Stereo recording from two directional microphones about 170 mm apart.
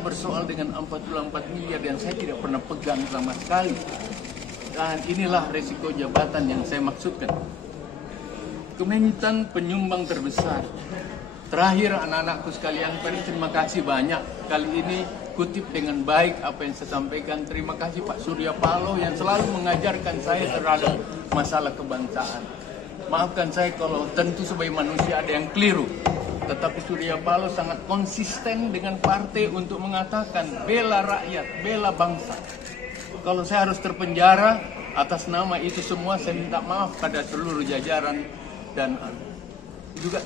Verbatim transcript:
Bersoal dengan empat puluh empat miliar yang saya tidak pernah pegang sama sekali. Dan inilah resiko jabatan yang saya maksudkan. Kementan penyumbang terbesar. Terakhir anak-anakku sekalian, terima kasih banyak. Kali ini kutip dengan baik apa yang saya sampaikan. Terima kasih Pak Surya Paloh yang selalu mengajarkan saya terhadap masalah kebangsaan. Maafkan saya kalau tentu sebagai manusia ada yang keliru. Tetapi Surya Paloh sangat konsisten dengan partai untuk mengatakan bela rakyat, bela bangsa. Kalau saya harus terpenjara atas nama itu semua, saya minta maaf pada seluruh jajaran dan juga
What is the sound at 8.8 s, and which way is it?
Speech, 15° right (ahead or behind).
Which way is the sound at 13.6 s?
5° right (ahead or behind).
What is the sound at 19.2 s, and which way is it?
Speech, 10° right (ahead or behind).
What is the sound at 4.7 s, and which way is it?
A man's voice, 5° right (ahead or behind).